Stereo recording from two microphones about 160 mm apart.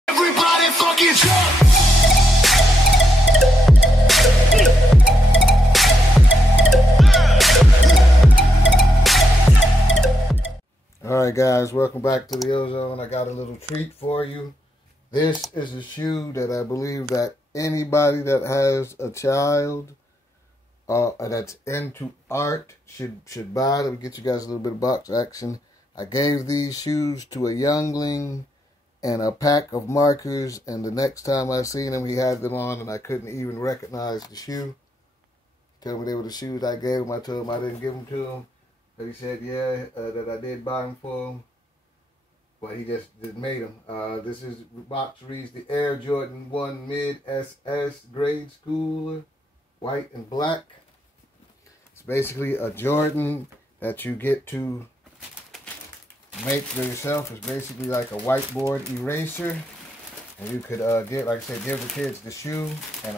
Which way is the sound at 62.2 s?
20° left (ahead or behind).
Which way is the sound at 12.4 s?
35° left (ahead or behind).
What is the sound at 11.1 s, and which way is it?
Speech, 20° left (ahead or behind).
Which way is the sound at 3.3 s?
Centre (ahead or behind).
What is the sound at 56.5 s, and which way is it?
Speech, 15° left (ahead or behind).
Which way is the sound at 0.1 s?
Centre (ahead or behind).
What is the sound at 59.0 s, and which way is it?
Speech, 15° left (ahead or behind).